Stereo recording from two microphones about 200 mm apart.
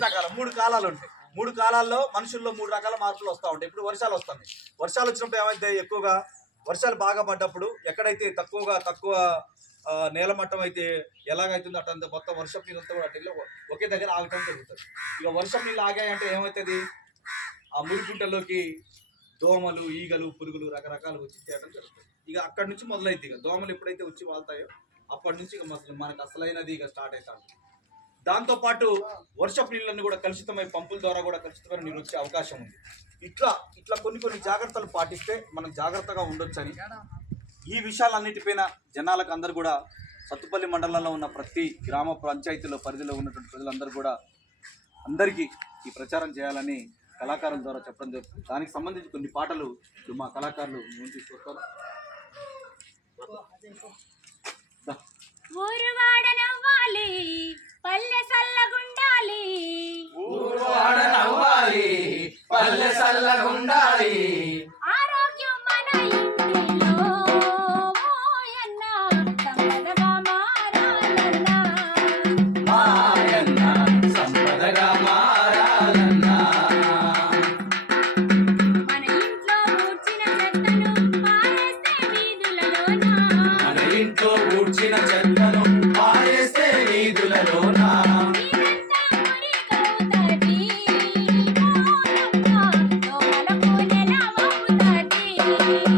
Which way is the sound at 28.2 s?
55° right (ahead or behind).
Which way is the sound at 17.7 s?
50° right (ahead or behind).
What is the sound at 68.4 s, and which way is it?
Female singing, 15° right (ahead or behind).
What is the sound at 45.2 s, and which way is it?
A man's voice, centre (ahead or behind).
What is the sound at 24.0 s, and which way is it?
A man's voice, 50° right (ahead or behind).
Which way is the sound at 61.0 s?
20° left (ahead or behind).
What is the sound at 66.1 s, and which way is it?
Music, 25° right (ahead or behind).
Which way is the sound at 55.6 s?
5° left (ahead or behind).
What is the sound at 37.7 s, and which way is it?
A man's voice, 15° right (ahead or behind).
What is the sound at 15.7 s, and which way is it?
Speech, 40° right (ahead or behind).